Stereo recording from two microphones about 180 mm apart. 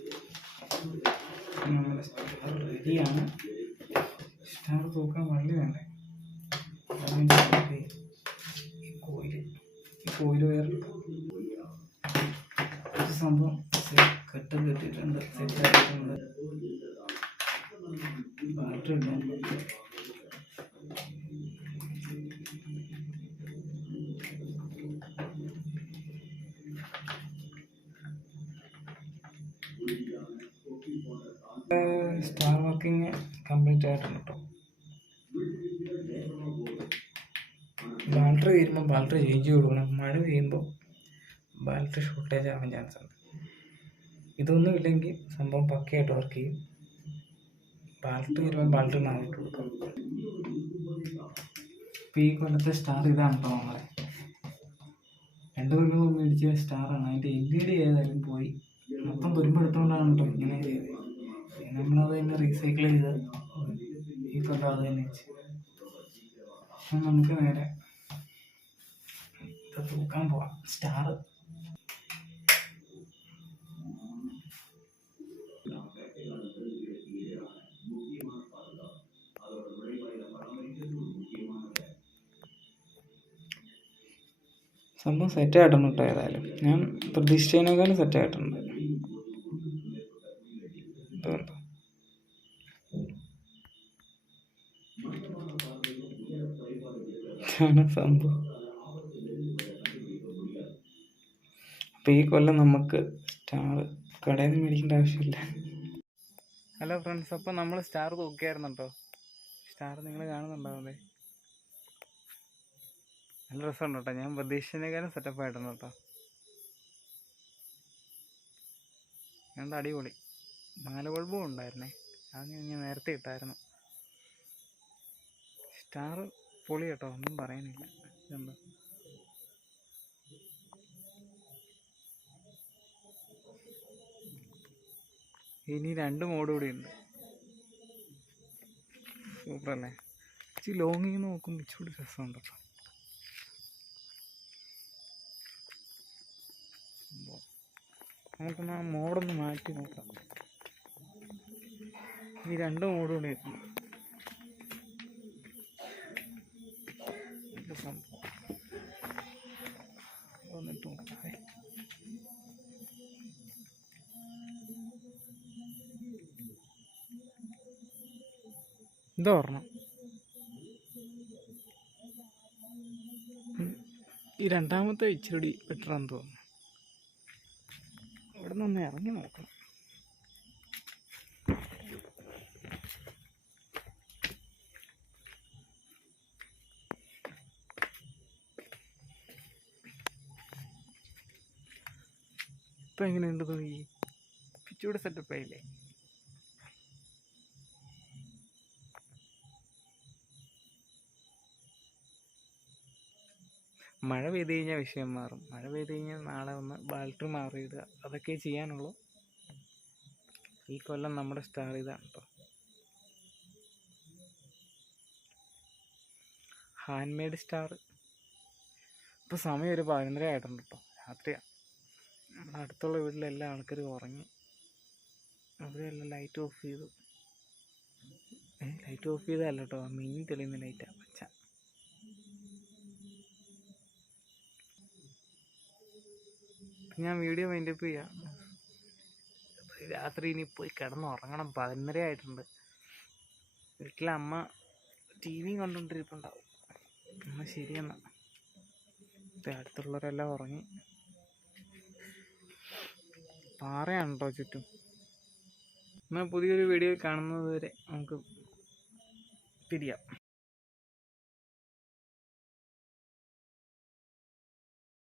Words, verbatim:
നമ്മുടെ സ്റ്റാർ റെഡിയാണ്. സ്റ്റാർ തൂക്കാൻ വള്ളി വേണ്ടേ? ഈ കോയിൽ ഈ കോയിൽ വേറെടുക്കാം. സംഭവം കെട്ട് കെട്ടിയിട്ടുണ്ട്, സെറ്റായിട്ടുണ്ട്. ബാറ്ററി ഉണ്ട്. സ്റ്റാർ വർക്കിങ് കംപ്ലീറ്റ് ആയിട്ടുണ്ട് കേട്ടോ. ബാറ്ററി തീരുമ്പോൾ ബാറ്ററി ചേഞ്ച് ചെയ്ത് കൊടുക്കണം. മഴ പെയ്യുമ്പോൾ ബാറ്ററി ഷോർട്ടേജ് ആവാൻ ചാൻസ് ഉണ്ട്. ഇതൊന്നും ഇല്ലെങ്കിൽ സംഭവം പക്കയായിട്ട് വർക്ക് ചെയ്യും. ബാറ്ററി തീരുമ്പോൾ ബാറ്ററി മാറിയിട്ട് കൊടുക്കും. ഇപ്പോൾ ഈ കൊല്ലത്തെ സ്റ്റാർ ഇതാണ് കേട്ടോ. നമ്മളെ രണ്ട് കൊല്ലം മുമ്പ് മേടിച്ച സ്റ്റാറാണ്. അതിൻ്റെ എൽ ഇ ഡി ഏതായാലും പോയി മൊത്തം തുരുമ്പെടുത്തുകൊണ്ടാണ് കേട്ടോ ഇങ്ങനെ ചെയ്തത്. നമ്മളത് തന്നെ റീസൈക്കിൾ ചെയ്ത് ഈ കൊല്ലം അത് തന്നെ വെച്ച് നമുക്ക് നേരെ ഇത് തൂക്കാൻ പോവാം. സ്റ്റാർ സംഭവം സെറ്റായിട്ടുണ്ട് കേട്ടോ. ഏതായാലും ഞാൻ പ്രതീക്ഷിച്ചതിനേക്കാളും സെറ്റായിട്ടുണ്ട്. സംഭവം അപ്പോൾ ഈ കൊല്ലം നമുക്ക് സ്റ്റാർ കടയിൽ നിന്ന് മേടിക്കേണ്ട ആവശ്യമില്ല. ഹലോ ഫ്രണ്ട്സ്, അപ്പോൾ നമ്മൾ സ്റ്റാർ തൂക്കിയായിരുന്നു കേട്ടോ. സ്റ്റാർ നിങ്ങൾ കാണുന്നുണ്ടാവുന്നേ, നല്ല രസമുണ്ട് കേട്ടോ. ഞാൻ പ്രതീക്ഷിച്ചതിനേക്കാളും സെറ്റപ്പ് ആയിട്ടുണ്ട് കേട്ടോ. രണ്ട് അടിപൊളി. നാല് ബൾബും ഉണ്ടായിരുന്നേ, അത് ഞാൻ നേരത്തെ ഇട്ടായിരുന്നു. സ്റ്റാർ പൊളി കേട്ടോ, ഒന്നും പറയാനില്ല. എന്താ ഇനി രണ്ട് മോഡ് കൂടി ഉണ്ട്. സൂപ്പറല്ലേ? ഇച്ചിരി ലോങ്ങിൽ നിന്ന് നോക്കുമ്പോൾ ഇച്ചിരി രസമുണ്ട് കേട്ടോ. നമുക്കൊന്ന് ആ മോഡൊന്ന് മാറ്റി നോക്കാം. ഈ രണ്ട് മോഡ് കൂടി ഉണ്ട്. വന്നിട്ട് നോക്കാം. എന്താ പറഞ്ഞ ഈ രണ്ടാമത്തെ ഇച്ചിരി ബെറ്ററാന്ന് തോന്നുന്നു. ഇവിടെ നിന്ന് ഇറങ്ങി നോക്കണം. ഇപ്പം എങ്ങനെയുണ്ട് തോന്നി? ഇച്ചിരി സെറ്റപ്പ് ആയില്ലേ? മഴ പെയ്ത് കഴിഞ്ഞാൽ വിഷയം മാറും. മഴ പെയ്ത് കഴിഞ്ഞാൽ നാളെ ഒന്ന് ബാറ്ററി മാറിയിടുക, അതൊക്കെ ചെയ്യാനുള്ളൂ. ഈ കൊല്ലം നമ്മുടെ സ്റ്റാർ ഇതാണ് കേട്ടോ. Hand made star. ഇപ്പോൾ സമയം ഒരു പതിനൊന്നര ആയിട്ടുണ്ട് കേട്ടോ, രാത്രിയാണ്. നമ്മുടെ അടുത്തുള്ള വീട്ടിലെല്ലാ ആൾക്കാരും ഉറങ്ങി. അവരെല്ലാം ലൈറ്റ് ഓഫ് ചെയ്തു. ഏ ലൈറ്റ് ഓഫ് ചെയ്തതല്ല കേട്ടോ, മിന്നി തെളിയുന്ന ലൈറ്റാണ് പച്ച. ഞാൻ വീഡിയോ വൈൻഡപ്പ് ചെയ്യാം. രാത്രി ഇനി പോയി കിടന്നുറങ്ങണം. പതിനൊന്നര ആയിട്ടുണ്ട്. വീട്ടിലമ്മ ടി വി കണ്ടുകൊണ്ടിരിപ്പുണ്ടാവും. എന്നാൽ ശരിയെന്നാ. അടുത്തുള്ളവരെല്ലാം ഉറങ്ങി. പാറയാണ് കേട്ടോ ചുറ്റും. എന്നാൽ പുതിയൊരു വീഡിയോ കാണുന്നത് വരെ നമുക്ക് പിരിയാം.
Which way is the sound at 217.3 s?
5° left (ahead or behind).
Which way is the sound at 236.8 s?
5° right (ahead or behind).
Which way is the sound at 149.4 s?
Centre (ahead or behind).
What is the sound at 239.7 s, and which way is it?
Speech, 5° right (ahead or behind).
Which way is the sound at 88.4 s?
Centre (ahead or behind).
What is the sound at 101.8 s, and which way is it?
Speech, 5° left (ahead or behind).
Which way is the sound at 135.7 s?
10° right (ahead or behind).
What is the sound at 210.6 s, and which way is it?
A man's voice, centre (ahead or behind).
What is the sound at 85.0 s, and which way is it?
Speech, 5° left (ahead or behind).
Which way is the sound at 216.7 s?
Centre (ahead or behind).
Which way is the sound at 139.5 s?
Centre (ahead or behind).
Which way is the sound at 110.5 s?
5° right (ahead or behind).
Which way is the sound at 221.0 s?
5° right (ahead or behind).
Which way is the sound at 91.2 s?
5° left (ahead or behind).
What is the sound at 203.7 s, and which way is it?
A man's voice, centre (ahead or behind).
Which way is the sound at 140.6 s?
15° right (ahead or behind).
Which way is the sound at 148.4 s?
5° right (ahead or behind).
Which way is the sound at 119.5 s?
Centre (ahead or behind).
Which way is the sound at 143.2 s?
5° left (ahead or behind).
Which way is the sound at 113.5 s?
Centre (ahead or behind).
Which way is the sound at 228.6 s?
Centre (ahead or behind).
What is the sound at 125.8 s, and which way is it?
Speech, centre (ahead or behind).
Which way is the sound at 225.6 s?
5° left (ahead or behind).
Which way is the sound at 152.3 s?
10° right (ahead or behind).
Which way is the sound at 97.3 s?
5° left (ahead or behind).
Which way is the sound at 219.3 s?
5° right (ahead or behind).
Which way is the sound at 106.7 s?
5° right (ahead or behind).